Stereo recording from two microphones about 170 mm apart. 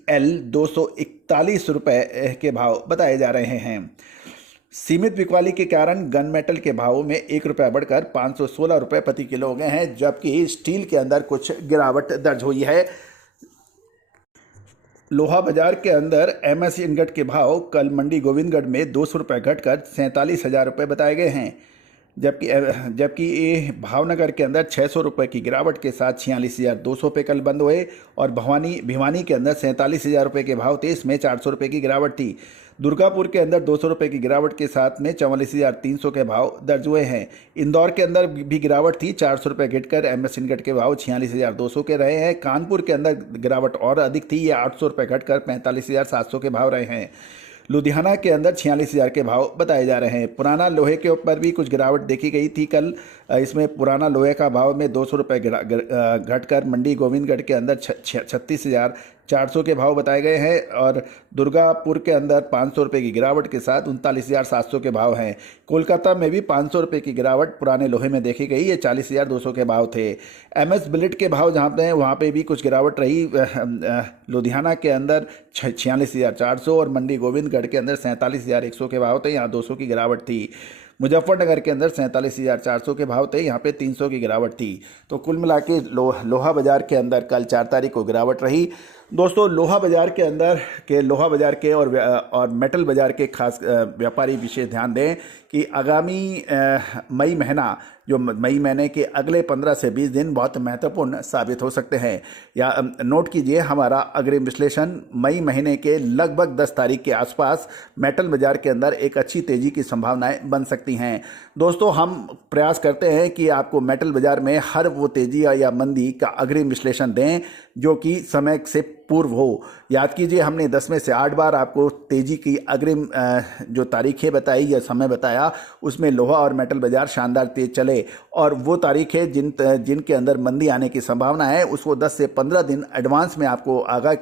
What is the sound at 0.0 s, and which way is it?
A man's voice, 45° right (ahead or behind).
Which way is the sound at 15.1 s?
40° right (ahead or behind).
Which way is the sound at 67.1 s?
30° right (ahead or behind).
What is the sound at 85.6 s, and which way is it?
Speech, 15° right (ahead or behind).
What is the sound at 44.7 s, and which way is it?
A man's voice, 30° right (ahead or behind).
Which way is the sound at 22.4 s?
40° right (ahead or behind).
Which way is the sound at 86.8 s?
30° right (ahead or behind).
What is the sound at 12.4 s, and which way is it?
Speech, 30° right (ahead or behind).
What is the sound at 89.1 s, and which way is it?
Speech, 10° right (ahead or behind).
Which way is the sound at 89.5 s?
30° right (ahead or behind).